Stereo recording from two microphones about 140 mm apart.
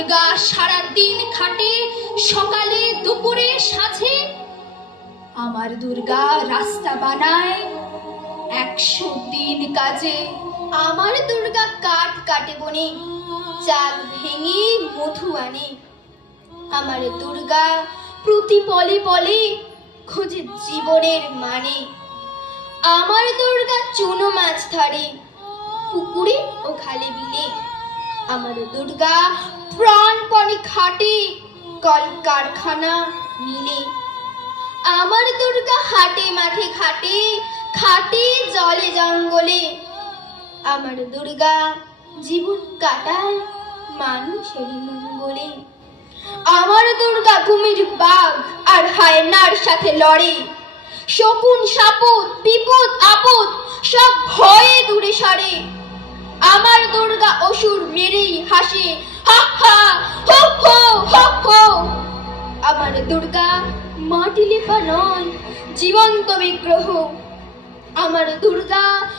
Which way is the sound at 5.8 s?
70° right (ahead or behind).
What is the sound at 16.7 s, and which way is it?
Speech, 65° right (ahead or behind).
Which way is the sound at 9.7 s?
70° right (ahead or behind).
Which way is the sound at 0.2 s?
65° right (ahead or behind).